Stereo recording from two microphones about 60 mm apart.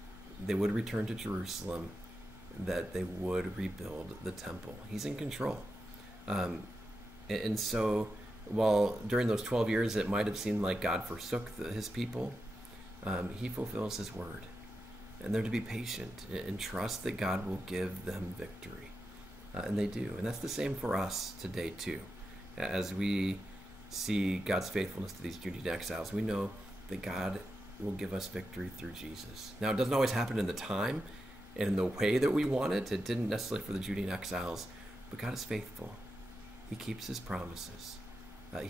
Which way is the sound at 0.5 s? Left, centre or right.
Centre.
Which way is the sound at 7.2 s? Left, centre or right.
Centre.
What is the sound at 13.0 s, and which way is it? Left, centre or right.
Speech, centre.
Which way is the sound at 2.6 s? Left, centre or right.
Centre.